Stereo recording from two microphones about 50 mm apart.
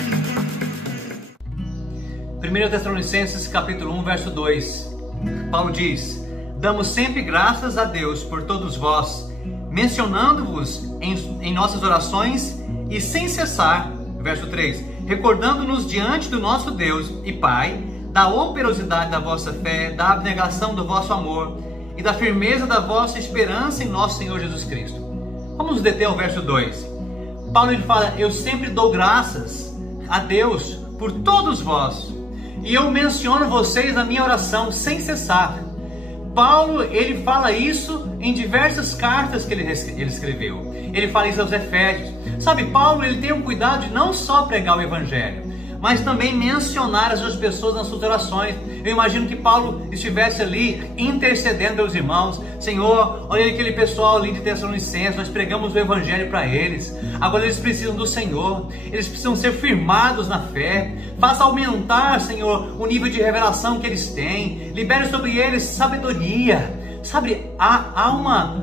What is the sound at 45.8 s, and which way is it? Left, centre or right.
Speech, centre.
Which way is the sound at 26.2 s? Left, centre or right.
Centre.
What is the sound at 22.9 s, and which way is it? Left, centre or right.
A man's voice, right.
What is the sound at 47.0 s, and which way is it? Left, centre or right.
A man's voice, right.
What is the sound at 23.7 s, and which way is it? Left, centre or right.
Speech, centre.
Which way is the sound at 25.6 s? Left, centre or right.
Right.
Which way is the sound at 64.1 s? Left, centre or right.
Right.